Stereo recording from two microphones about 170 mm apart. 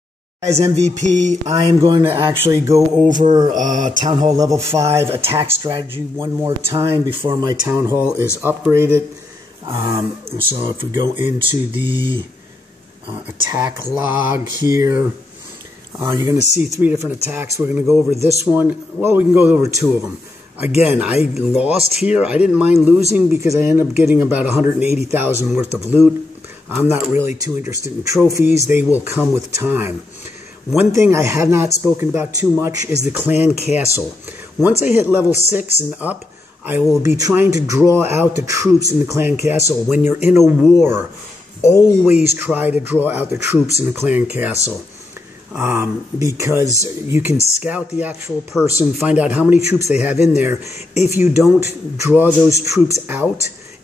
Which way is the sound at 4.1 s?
20° right (ahead or behind).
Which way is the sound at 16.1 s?
20° right (ahead or behind).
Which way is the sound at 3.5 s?
50° right (ahead or behind).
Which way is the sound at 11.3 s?
30° right (ahead or behind).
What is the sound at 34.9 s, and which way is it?
Speech, 10° right (ahead or behind).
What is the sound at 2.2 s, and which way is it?
Speech, 15° right (ahead or behind).